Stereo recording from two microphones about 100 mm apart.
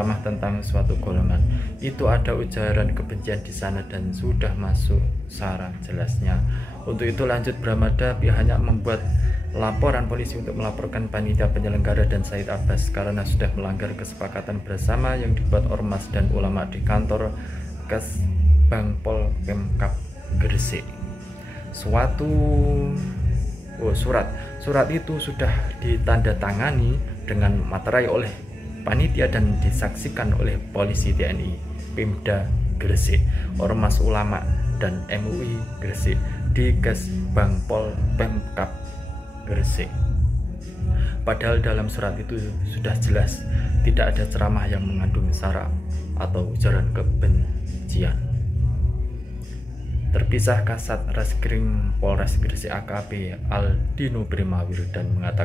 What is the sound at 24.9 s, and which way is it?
Speech, 25° left (ahead or behind).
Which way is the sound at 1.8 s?
20° left (ahead or behind).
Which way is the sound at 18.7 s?
25° left (ahead or behind).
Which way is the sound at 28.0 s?
25° left (ahead or behind).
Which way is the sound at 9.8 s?
20° left (ahead or behind).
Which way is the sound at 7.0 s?
25° left (ahead or behind).